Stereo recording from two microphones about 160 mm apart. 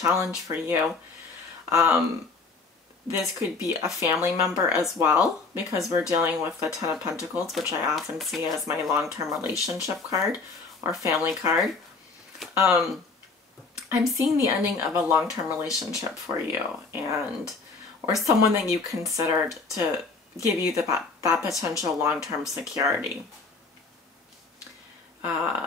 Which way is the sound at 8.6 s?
20° right (ahead or behind).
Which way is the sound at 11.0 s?
15° right (ahead or behind).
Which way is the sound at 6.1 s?
20° right (ahead or behind).